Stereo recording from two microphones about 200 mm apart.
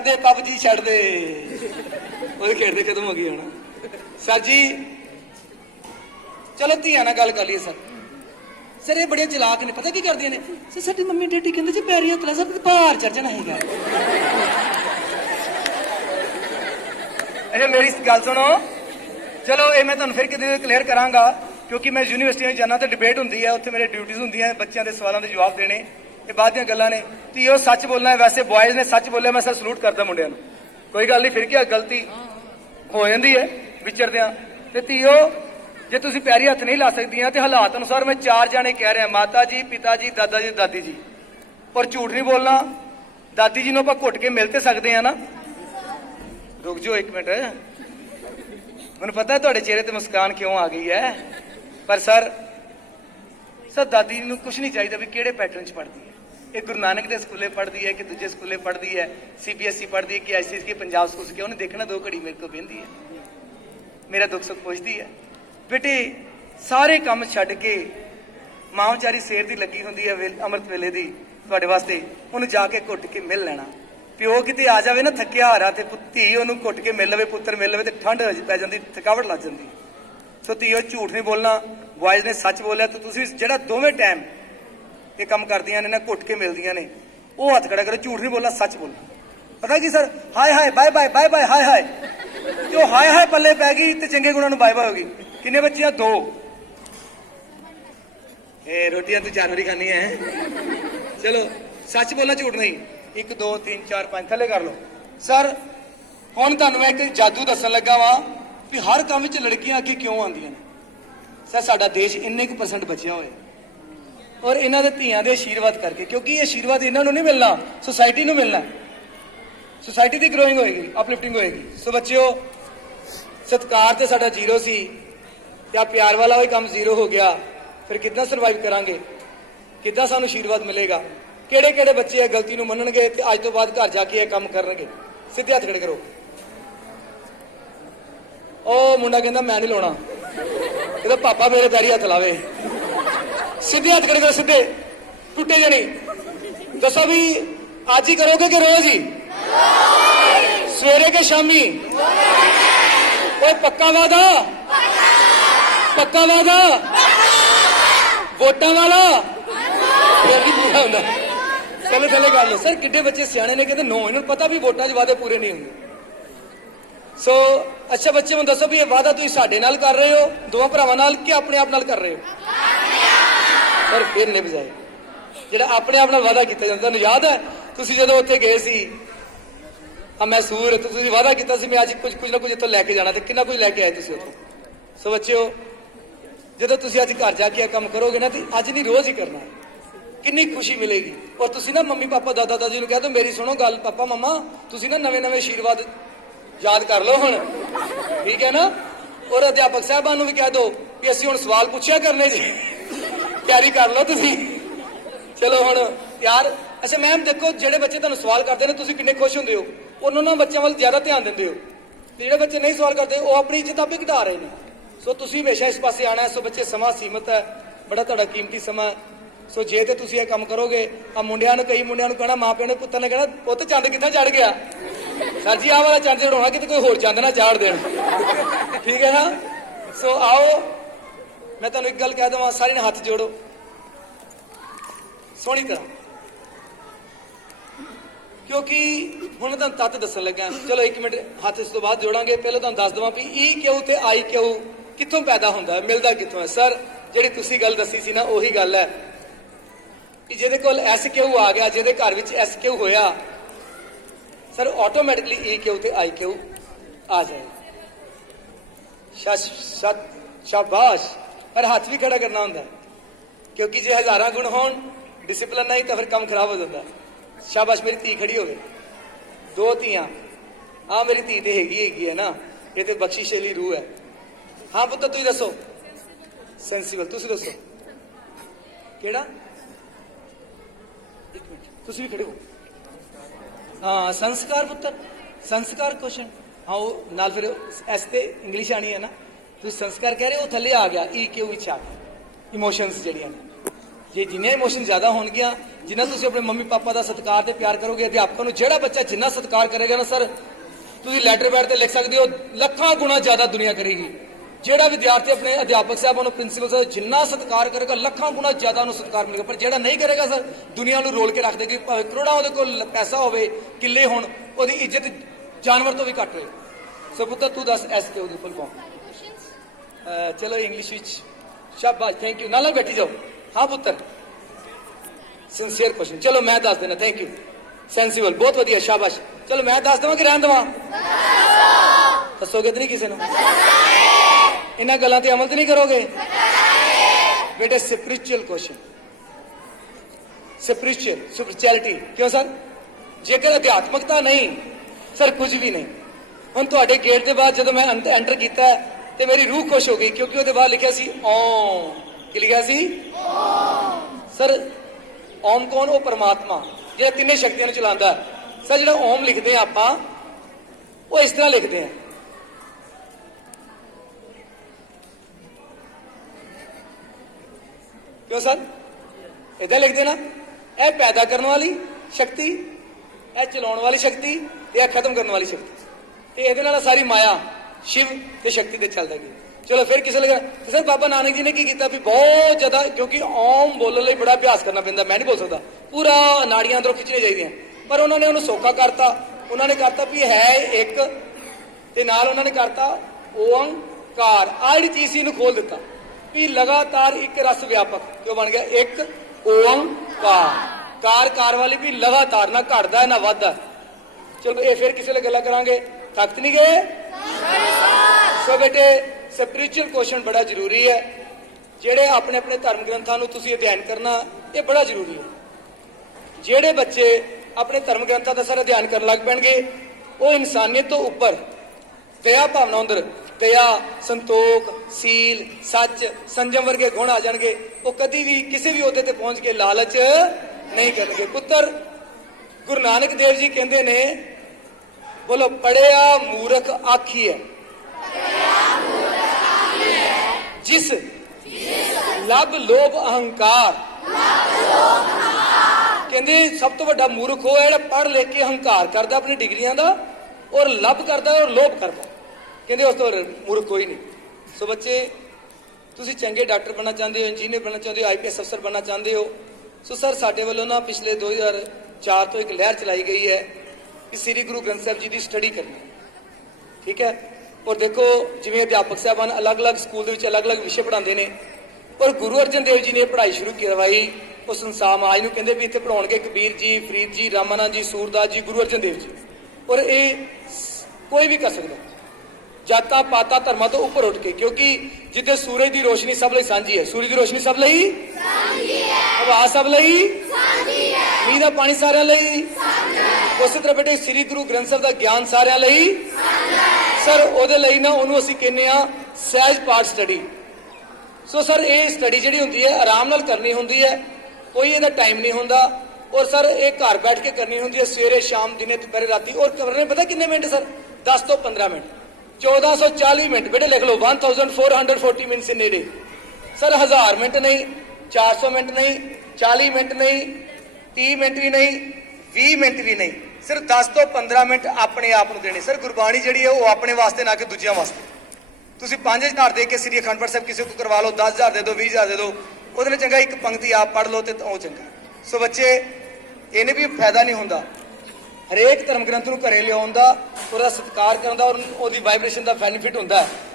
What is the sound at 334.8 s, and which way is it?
A man's voice, 25° right (ahead or behind).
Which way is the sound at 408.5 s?
25° right (ahead or behind).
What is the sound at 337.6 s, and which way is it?
A man's voice, 25° right (ahead or behind).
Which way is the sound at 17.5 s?
10° left (ahead or behind).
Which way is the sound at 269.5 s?
25° right (ahead or behind).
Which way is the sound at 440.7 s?
25° right (ahead or behind).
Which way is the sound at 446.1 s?
25° right (ahead or behind).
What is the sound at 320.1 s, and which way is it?
A man's voice, 25° right (ahead or behind).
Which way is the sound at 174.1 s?
25° right (ahead or behind).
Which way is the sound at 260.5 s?
25° right (ahead or behind).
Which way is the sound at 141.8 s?
25° right (ahead or behind).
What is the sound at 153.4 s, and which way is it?
A man's voice, 25° right (ahead or behind).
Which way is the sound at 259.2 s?
25° right (ahead or behind).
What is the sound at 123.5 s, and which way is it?
A man's voice, 25° right (ahead or behind).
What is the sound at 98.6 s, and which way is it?
A man's voice, 45° left (ahead or behind).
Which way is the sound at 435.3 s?
25° right (ahead or behind).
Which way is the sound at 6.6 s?
25° right (ahead or behind).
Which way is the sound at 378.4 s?
25° right (ahead or behind).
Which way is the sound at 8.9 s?
25° right (ahead or behind).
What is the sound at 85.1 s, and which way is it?
A man's voice, 10° right (ahead or behind).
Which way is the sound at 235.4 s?
25° right (ahead or behind).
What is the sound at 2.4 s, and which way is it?
A man's voice, 30° right (ahead or behind).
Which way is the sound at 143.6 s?
25° right (ahead or behind).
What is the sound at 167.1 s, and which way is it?
A man's voice, 25° right (ahead or behind).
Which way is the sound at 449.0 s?
25° right (ahead or behind).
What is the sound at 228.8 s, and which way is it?
A man's voice, 25° right (ahead or behind).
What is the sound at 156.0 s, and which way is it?
A man's voice, 25° right (ahead or behind).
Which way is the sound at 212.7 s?
25° right (ahead or behind).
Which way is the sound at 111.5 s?
25° right (ahead or behind).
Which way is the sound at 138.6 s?
25° right (ahead or behind).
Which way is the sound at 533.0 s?
10° right (ahead or behind).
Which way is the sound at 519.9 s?
25° right (ahead or behind).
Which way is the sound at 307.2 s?
25° right (ahead or behind).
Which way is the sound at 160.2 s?
25° right (ahead or behind).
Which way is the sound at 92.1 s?
55° right (ahead or behind).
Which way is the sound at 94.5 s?
10° right (ahead or behind).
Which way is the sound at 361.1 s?
25° right (ahead or behind).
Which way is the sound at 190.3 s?
25° right (ahead or behind).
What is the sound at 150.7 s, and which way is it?
A man's voice, 25° right (ahead or behind).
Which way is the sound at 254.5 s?
30° right (ahead or behind).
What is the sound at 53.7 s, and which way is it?
A man's voice, 5° left (ahead or behind).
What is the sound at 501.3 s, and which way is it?
A man's voice, 25° right (ahead or behind).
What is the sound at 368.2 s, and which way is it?
A man's voice, 25° right (ahead or behind).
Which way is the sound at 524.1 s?
15° right (ahead or behind).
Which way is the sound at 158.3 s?
25° right (ahead or behind).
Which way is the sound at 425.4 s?
25° right (ahead or behind).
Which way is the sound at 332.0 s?
25° right (ahead or behind).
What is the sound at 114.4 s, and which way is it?
A man's voice, 25° right (ahead or behind).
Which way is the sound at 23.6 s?
10° left (ahead or behind).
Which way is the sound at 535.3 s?
15° right (ahead or behind).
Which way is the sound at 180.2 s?
25° right (ahead or behind).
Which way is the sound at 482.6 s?
25° right (ahead or behind).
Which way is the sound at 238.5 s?
25° right (ahead or behind).